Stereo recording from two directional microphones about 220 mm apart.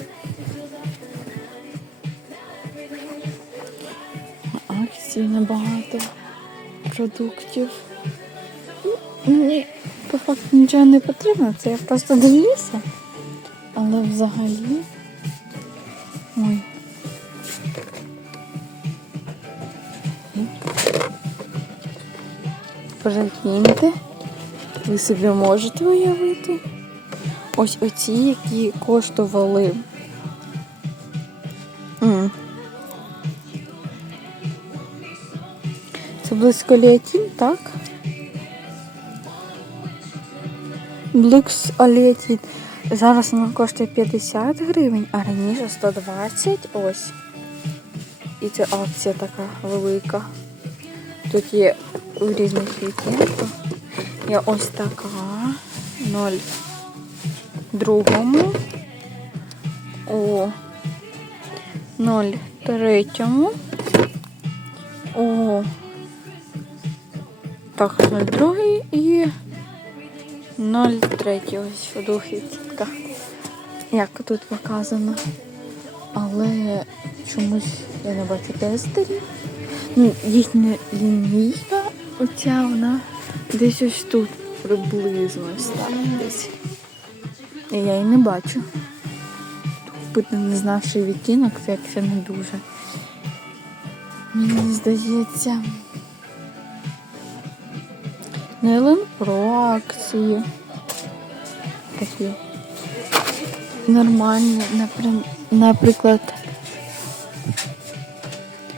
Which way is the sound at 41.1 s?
20° right (ahead or behind).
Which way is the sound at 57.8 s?
10° right (ahead or behind).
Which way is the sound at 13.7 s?
30° right (ahead or behind).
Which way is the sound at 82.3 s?
5° right (ahead or behind).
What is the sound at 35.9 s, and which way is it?
Music, 15° right (ahead or behind).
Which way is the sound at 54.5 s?
10° right (ahead or behind).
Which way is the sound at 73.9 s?
10° right (ahead or behind).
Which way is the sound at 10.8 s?
25° right (ahead or behind).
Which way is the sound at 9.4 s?
35° right (ahead or behind).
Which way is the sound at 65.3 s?
10° right (ahead or behind).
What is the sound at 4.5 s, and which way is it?
Music, 25° right (ahead or behind).